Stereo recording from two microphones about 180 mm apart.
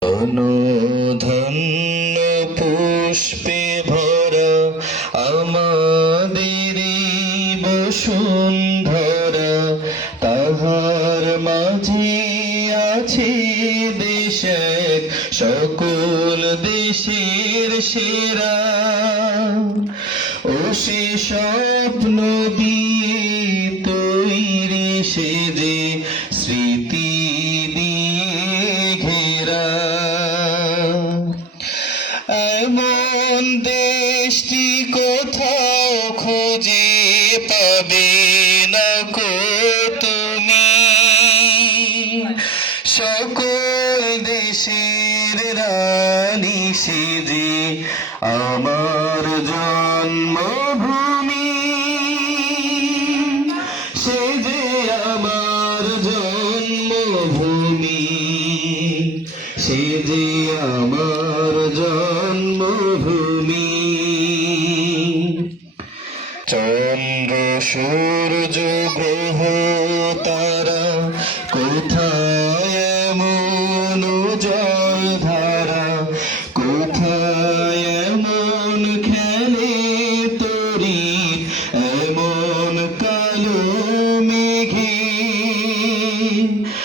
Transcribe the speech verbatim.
ধন্য পুষ্পে ভরা আমাদের বসুন্ধরা, তাহার মাঝে আছে দেশ এক সকল দেশের সেরা। ও সে স্বপ্ন তৈরি সে যে স্মৃতি এমন দেশটি কোথাও খুঁজে পাবে না কো তুমি। সকল দেশের রানী সে যে আমার জন্মভূমি, সে যে আমার জন্মভূমি, সে যে আমার জন্মভূমি। চন্দ্র সূর্য গ্রহ তারা কোথায় এমন জল ধারা, কোথায় এমন খেলে তরি এমন কালো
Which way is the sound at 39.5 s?
40° left (ahead or behind).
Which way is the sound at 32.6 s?
80° left.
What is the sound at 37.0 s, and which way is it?
Mantra, 60° left (ahead or behind).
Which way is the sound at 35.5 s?
60° left (ahead or behind).